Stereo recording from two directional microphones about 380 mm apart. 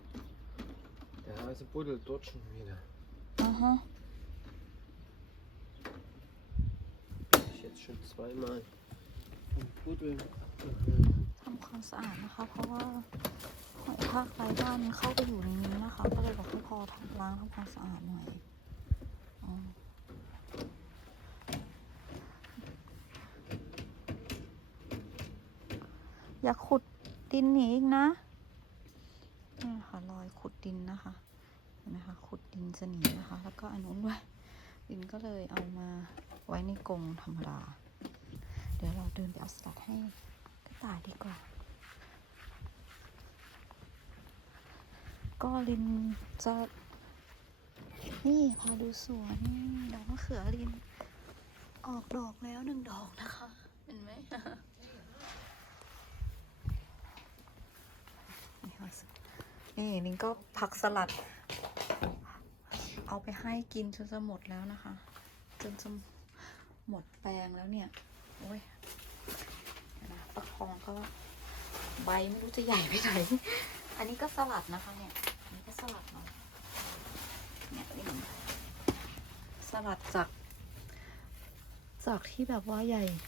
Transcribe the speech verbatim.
Der heiße Buddel dort schon wieder. Aha. Bin ich jetzt schon zweimal vom Buddeln. ทำความสะอาดนะคะเพราะว่าถ้าใครบ้านเข้าไปอยู่ในนี้นะคะก็เลยบอกให้พอทำล้างทำความสะอาดหน่อยอย่าขุดดินหนีอีกนะนี่ค่ะรอยขุดดินนะคะเห็นไหมคะขุดดินจะหนีนะคะแล้วก็อันนู้นด้วยดินก็เลยเอามาไว้ในกรงธรรมดาเดี๋ยวเราเดินไปเอาสลัดให้กระต่ายดีกว่าก็ลินจะนี่พาดูสวนนี่ดอกมะเขือลินออกดอกแล้วหนึ่งดอกนะคะเห็นไหมนี่ลินก็ผักสลัดเอาไปให้กินจนจะหมดแล้วนะคะจนจะหมดแปลงแล้วเนี่ยโอ้ยนะประคองก็ใบไม่รู้จะใหญ่ไปไหนอันนี้ก็สลัดนะคะเนี่ยอันนี้ก็สลัดเนาะเนี่ยนี่สลัดจากจากที่แบบว่าใหญ่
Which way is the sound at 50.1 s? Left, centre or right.
Centre.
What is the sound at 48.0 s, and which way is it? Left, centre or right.
Dog, centre.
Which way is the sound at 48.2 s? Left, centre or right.
Centre.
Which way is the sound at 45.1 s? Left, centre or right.
Centre.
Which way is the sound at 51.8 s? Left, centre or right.
Centre.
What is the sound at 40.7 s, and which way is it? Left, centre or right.
Speech, centre.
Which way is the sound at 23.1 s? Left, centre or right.
Left.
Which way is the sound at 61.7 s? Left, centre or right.
Left.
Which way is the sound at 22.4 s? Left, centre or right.
Centre.